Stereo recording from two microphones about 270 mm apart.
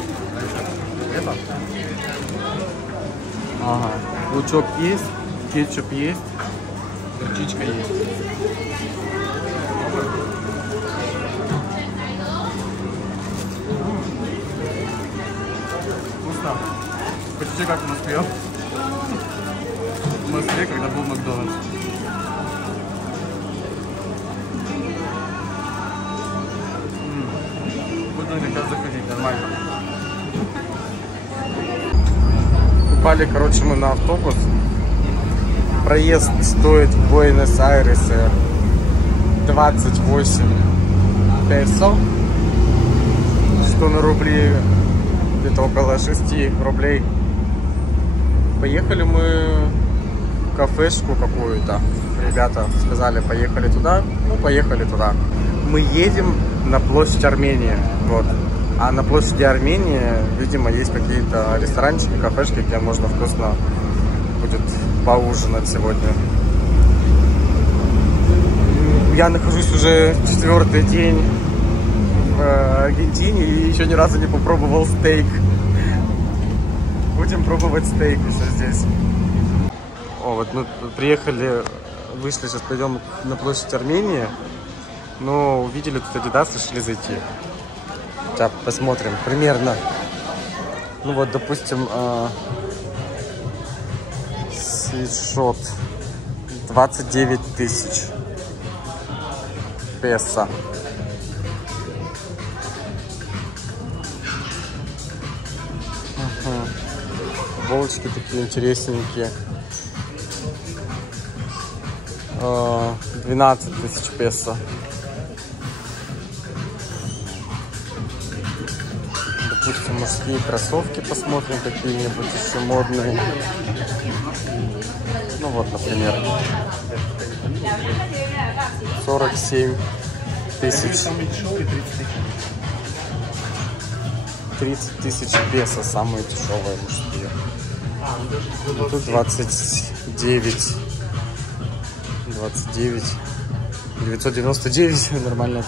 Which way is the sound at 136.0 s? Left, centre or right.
Centre.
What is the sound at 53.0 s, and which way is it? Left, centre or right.
Speech, centre.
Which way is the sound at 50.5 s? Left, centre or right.
Centre.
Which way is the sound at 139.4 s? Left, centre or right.
Centre.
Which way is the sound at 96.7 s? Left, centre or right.
Centre.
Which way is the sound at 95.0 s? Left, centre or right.
Centre.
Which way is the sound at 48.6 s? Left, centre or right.
Centre.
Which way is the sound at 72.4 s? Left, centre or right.
Centre.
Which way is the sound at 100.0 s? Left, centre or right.
Centre.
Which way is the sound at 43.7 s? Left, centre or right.
Centre.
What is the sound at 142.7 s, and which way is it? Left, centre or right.
Speech, centre.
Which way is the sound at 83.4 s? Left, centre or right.
Centre.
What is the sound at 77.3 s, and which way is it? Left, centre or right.
Speech, centre.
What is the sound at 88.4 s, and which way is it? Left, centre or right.
Speech, centre.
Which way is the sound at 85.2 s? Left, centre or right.
Centre.